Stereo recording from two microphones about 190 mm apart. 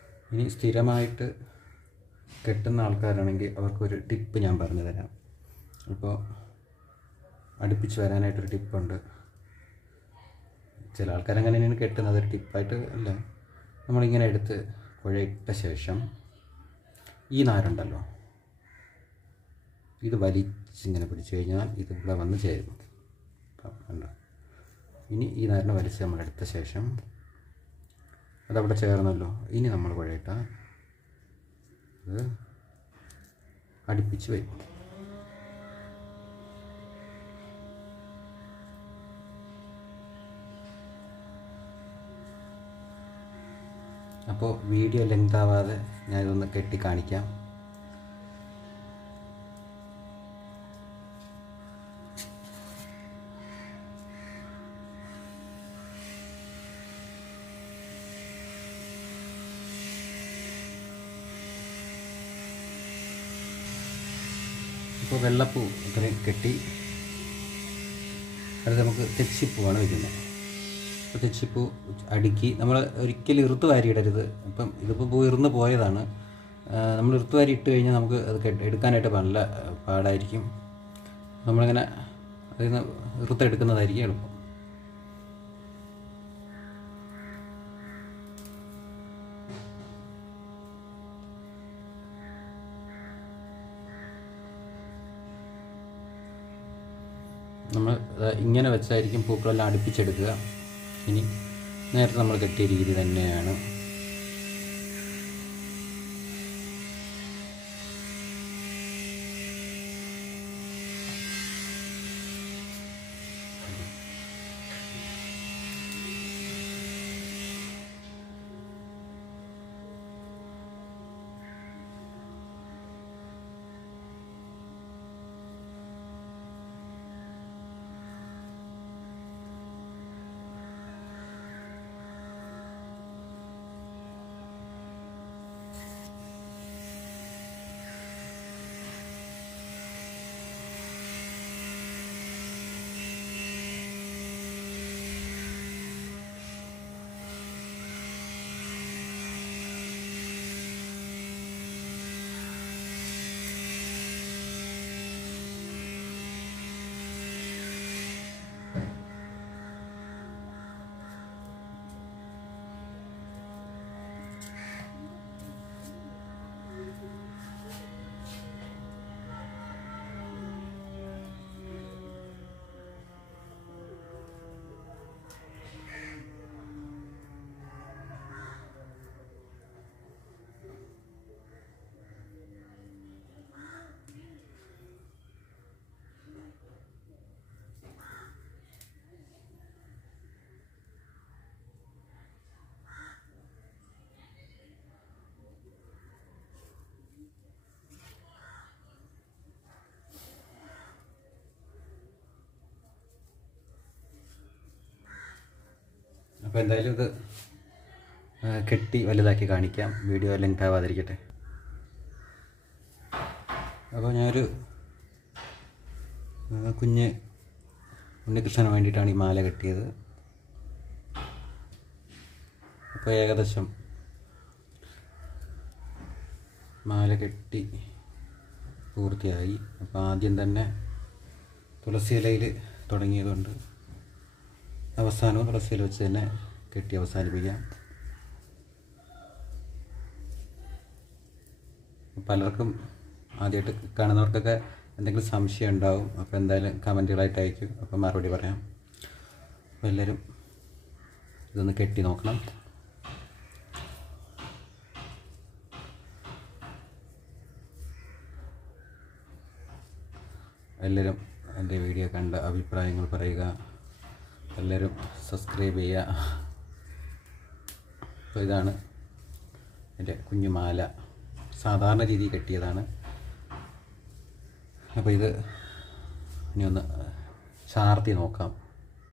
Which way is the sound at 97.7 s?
30° left (ahead or behind).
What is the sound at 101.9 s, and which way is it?
Speech, 30° left (ahead or behind).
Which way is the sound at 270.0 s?
20° left (ahead or behind).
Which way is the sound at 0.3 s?
30° left (ahead or behind).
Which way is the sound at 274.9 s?
35° left (ahead or behind).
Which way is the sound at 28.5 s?
20° left (ahead or behind).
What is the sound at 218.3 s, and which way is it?
Speech, 30° left (ahead or behind).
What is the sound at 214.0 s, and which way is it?
Speech, 30° left (ahead or behind).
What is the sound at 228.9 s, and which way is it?
Speech, 25° left (ahead or behind).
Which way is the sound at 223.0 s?
25° left (ahead or behind).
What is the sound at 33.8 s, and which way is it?
Speech, 20° left (ahead or behind).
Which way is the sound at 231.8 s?
35° left (ahead or behind).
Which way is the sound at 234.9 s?
40° left (ahead or behind).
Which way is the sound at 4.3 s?
30° left (ahead or behind).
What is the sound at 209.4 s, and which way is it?
Speech, 5° left (ahead or behind).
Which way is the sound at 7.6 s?
25° left (ahead or behind).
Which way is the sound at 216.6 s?
35° left (ahead or behind).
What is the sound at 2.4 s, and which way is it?
Speech, 15° left (ahead or behind).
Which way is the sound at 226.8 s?
25° left (ahead or behind).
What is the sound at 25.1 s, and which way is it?
Speech, 20° left (ahead or behind).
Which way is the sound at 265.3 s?
20° left (ahead or behind).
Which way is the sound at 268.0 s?
25° left (ahead or behind).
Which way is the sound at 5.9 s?
30° left (ahead or behind).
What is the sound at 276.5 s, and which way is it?
Speech, 30° left (ahead or behind).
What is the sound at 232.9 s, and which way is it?
Speech, 35° left (ahead or behind).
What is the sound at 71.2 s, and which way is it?
A man's voice, 30° left (ahead or behind).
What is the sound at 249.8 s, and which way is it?
Speech, 30° left (ahead or behind).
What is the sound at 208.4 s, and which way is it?
Speech, 5° left (ahead or behind).